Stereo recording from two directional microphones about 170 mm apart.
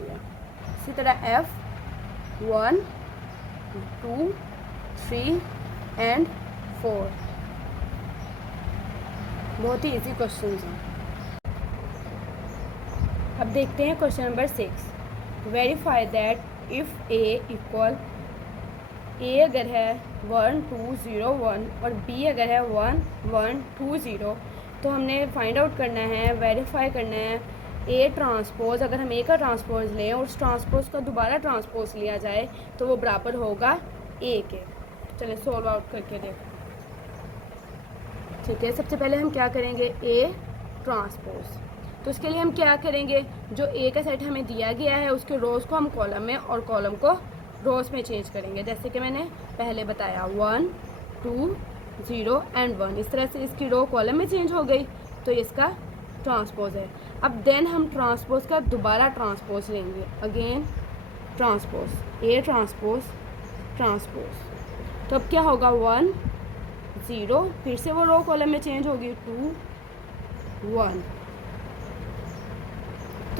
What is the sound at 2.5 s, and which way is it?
A woman's voice, 15° right (ahead or behind).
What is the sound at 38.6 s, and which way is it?
A woman's voice, 20° right (ahead or behind).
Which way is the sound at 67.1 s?
40° right (ahead or behind).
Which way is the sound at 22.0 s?
40° right (ahead or behind).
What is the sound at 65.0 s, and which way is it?
Speech, 35° right (ahead or behind).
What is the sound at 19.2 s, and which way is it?
A woman's voice, 40° right (ahead or behind).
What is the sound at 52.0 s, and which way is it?
Speech, 35° right (ahead or behind).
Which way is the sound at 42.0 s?
25° right (ahead or behind).